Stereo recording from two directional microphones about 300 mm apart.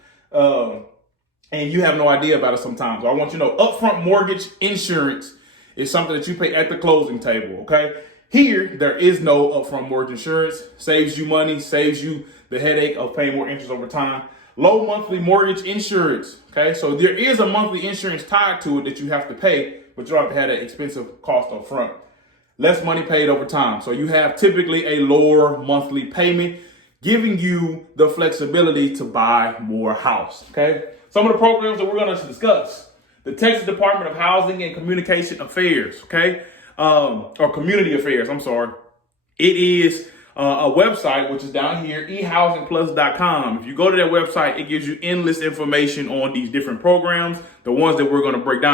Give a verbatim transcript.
Uh, and you have no idea about it sometimes. So I want you to know upfront mortgage insurance is something that you pay at the closing table, okay? Here, there is no upfront mortgage insurance. Saves you money, saves you the headache of paying more interest over time. Low monthly mortgage insurance, okay? So there is a monthly insurance tied to it that you have to pay, but you don't have to have that expensive cost up front. Less money paid over time. So you have typically a lower monthly payment, giving you the flexibility to buy more house, okay? Some of the programs that we're going to discuss. The Texas Department of Housing and Communication Affairs, okay? Um, or Community Affairs, I'm sorry. It is uh, a website, which is down here, e housing plus dot com. If you go to that website, it gives you endless information on these different programs, the ones that we're going to break down.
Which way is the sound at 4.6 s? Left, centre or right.
Centre.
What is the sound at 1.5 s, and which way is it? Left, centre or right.
Speech, centre.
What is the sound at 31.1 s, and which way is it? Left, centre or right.
Speech, centre.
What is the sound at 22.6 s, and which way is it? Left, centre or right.
Speech, centre.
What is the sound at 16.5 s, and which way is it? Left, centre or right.
Speech, centre.